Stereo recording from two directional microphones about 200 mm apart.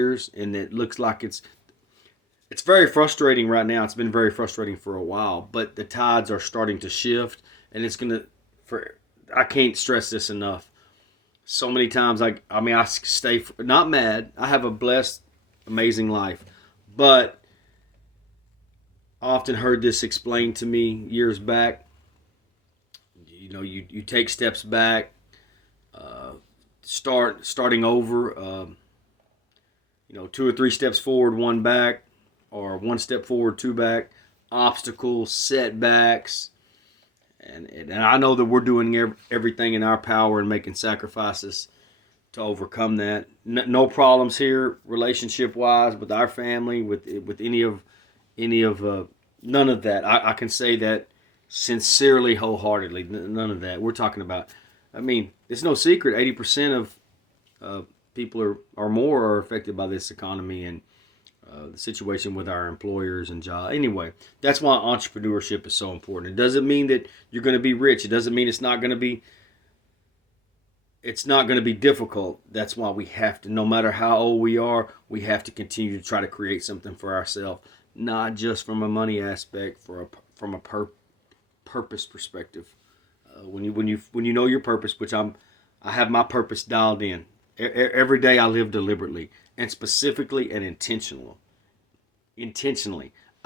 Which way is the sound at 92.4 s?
15° left (ahead or behind).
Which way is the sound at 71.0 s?
15° left (ahead or behind).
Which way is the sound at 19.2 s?
15° left (ahead or behind).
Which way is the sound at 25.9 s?
20° left (ahead or behind).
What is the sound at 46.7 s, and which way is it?
Speech, 15° left (ahead or behind).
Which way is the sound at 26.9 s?
15° left (ahead or behind).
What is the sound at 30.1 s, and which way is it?
Speech, 15° left (ahead or behind).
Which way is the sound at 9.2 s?
10° left (ahead or behind).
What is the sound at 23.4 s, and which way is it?
Speech, 15° left (ahead or behind).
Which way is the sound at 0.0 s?
15° left (ahead or behind).